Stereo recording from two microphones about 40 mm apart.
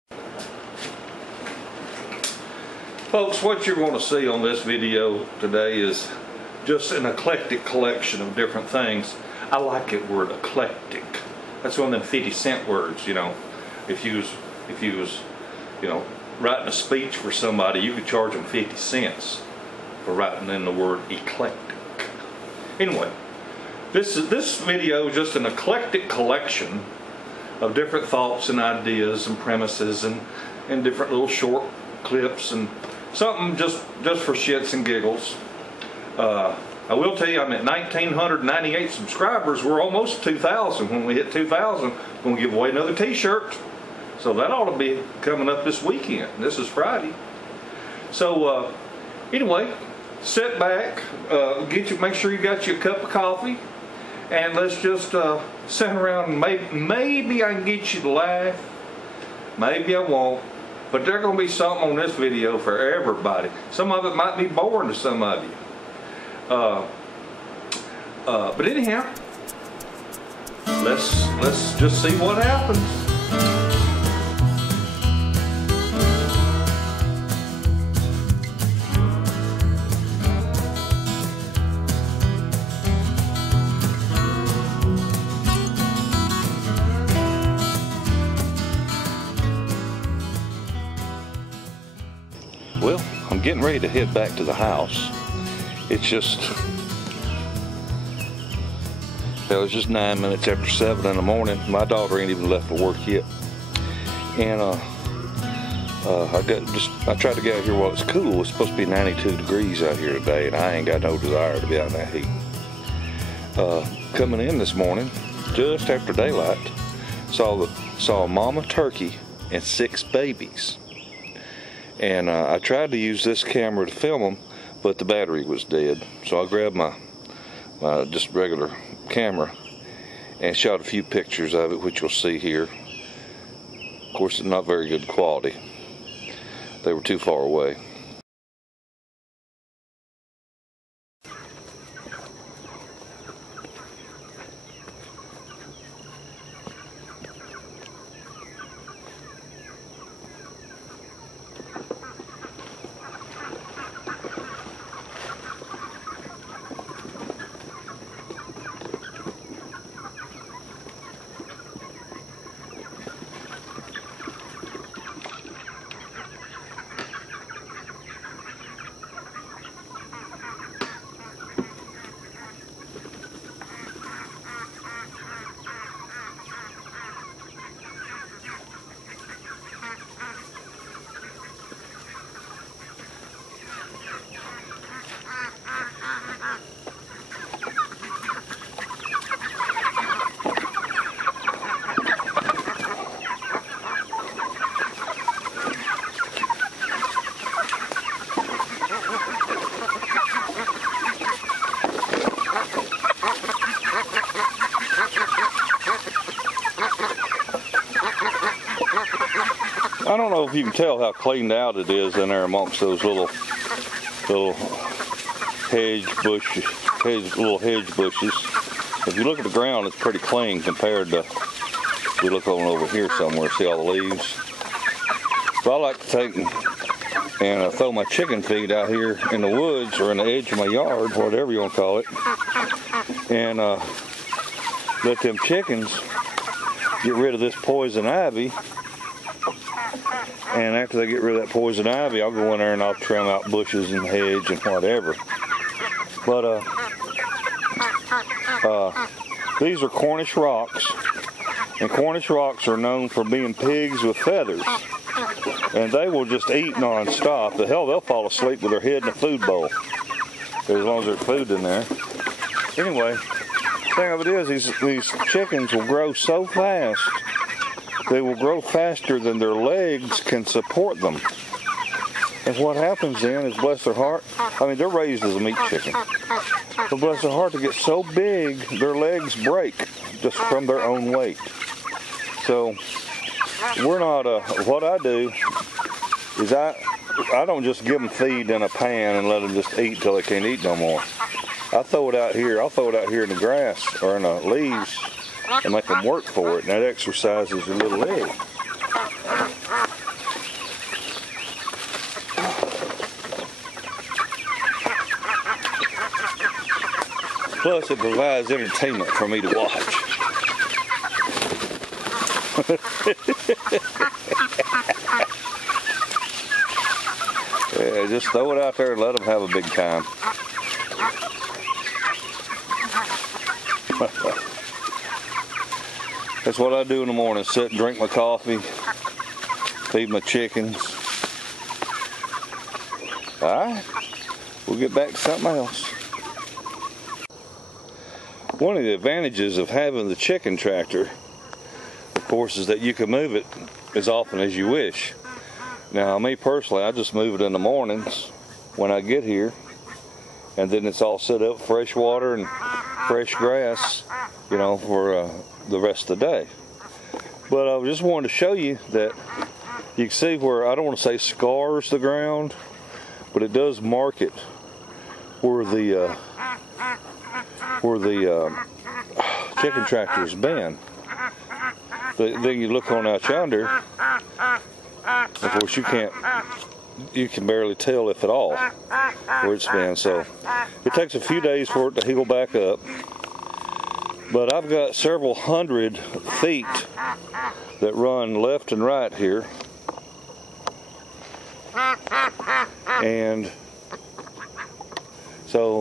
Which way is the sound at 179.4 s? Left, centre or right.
Centre.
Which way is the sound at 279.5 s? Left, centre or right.
Left.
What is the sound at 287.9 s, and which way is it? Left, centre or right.
Speech, left.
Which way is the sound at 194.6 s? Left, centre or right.
Left.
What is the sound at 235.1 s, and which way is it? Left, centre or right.
Speech, left.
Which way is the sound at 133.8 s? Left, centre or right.
Left.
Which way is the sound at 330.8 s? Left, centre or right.
Centre.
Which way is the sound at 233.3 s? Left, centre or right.
Left.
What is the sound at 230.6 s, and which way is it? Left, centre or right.
Speech, left.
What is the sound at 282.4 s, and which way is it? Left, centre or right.
Fowl, left.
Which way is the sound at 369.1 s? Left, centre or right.
Left.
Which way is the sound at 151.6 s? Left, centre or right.
Left.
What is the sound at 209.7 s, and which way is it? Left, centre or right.
Chicken, centre.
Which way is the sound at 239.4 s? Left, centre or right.
Left.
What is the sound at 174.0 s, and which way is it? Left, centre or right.
Goose, centre.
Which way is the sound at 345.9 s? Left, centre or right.
Left.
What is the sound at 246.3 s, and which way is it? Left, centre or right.
Speech, left.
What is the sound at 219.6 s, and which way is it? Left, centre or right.
Speech, left.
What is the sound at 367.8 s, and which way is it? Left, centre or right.
Speech, left.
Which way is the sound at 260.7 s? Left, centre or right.
Left.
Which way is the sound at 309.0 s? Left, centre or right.
Centre.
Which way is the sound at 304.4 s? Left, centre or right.
Centre.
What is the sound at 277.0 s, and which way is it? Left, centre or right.
Speech, left.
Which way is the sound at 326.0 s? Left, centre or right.
Left.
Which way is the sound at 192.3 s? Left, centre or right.
Centre.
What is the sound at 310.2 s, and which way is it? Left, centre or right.
Chicken, left.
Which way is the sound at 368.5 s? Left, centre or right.
Left.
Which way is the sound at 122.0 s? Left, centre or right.
Centre.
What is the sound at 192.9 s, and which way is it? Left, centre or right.
Chicken, left.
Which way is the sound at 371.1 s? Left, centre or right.
Centre.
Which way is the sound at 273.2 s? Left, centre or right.
Left.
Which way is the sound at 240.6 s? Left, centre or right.
Left.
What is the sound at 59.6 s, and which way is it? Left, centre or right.
A man's voice, left.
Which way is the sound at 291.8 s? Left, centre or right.
Centre.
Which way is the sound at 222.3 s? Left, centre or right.
Centre.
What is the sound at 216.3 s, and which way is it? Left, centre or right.
Chicken, left.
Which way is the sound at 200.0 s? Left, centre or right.
Left.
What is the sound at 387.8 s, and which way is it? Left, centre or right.
Speech, left.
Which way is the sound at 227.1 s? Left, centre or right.
Centre.